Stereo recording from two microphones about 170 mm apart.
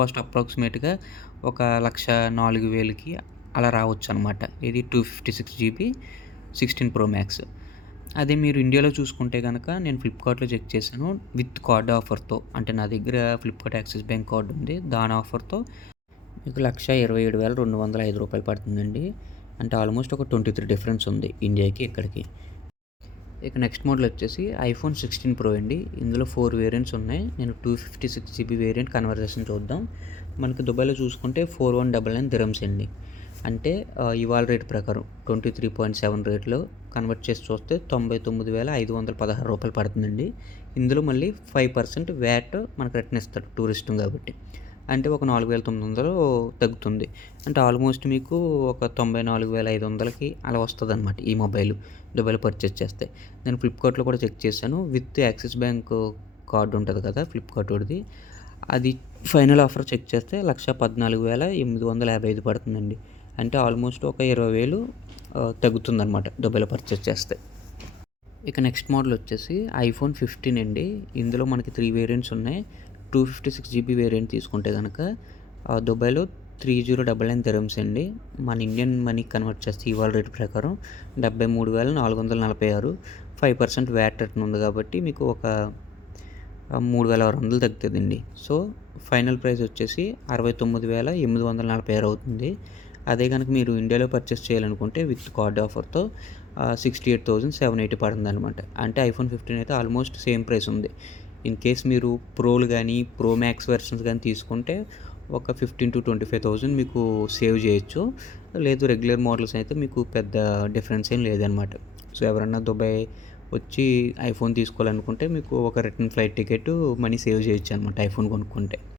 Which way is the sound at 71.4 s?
45° left (ahead or behind).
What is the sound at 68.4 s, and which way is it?
Speech, 55° left (ahead or behind).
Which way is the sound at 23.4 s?
65° left (ahead or behind).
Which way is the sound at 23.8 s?
60° left (ahead or behind).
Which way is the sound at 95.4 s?
45° left (ahead or behind).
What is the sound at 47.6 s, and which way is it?
Speech, 60° left (ahead or behind).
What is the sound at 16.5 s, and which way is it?
Speech, 45° left (ahead or behind).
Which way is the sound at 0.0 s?
65° left (ahead or behind).